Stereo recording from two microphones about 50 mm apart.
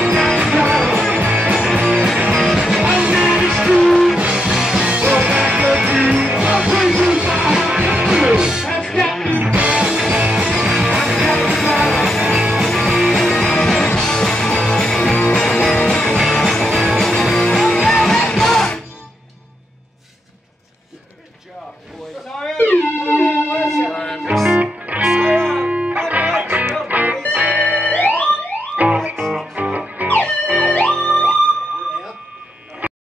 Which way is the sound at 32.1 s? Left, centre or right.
Right.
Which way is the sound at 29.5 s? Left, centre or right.
Right.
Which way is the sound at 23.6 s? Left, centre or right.
Centre.